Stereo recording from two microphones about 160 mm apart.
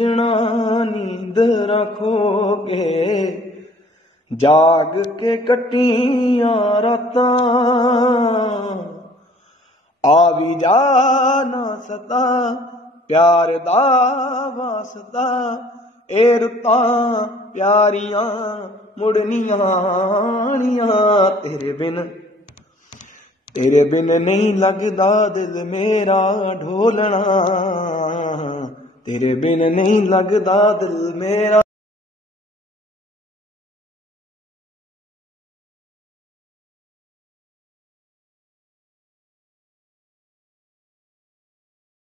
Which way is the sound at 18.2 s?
35° left (ahead or behind).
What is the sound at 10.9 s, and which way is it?
Mantra, 50° left (ahead or behind).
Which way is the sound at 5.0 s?
30° left (ahead or behind).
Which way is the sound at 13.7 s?
40° left (ahead or behind).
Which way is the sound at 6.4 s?
35° left (ahead or behind).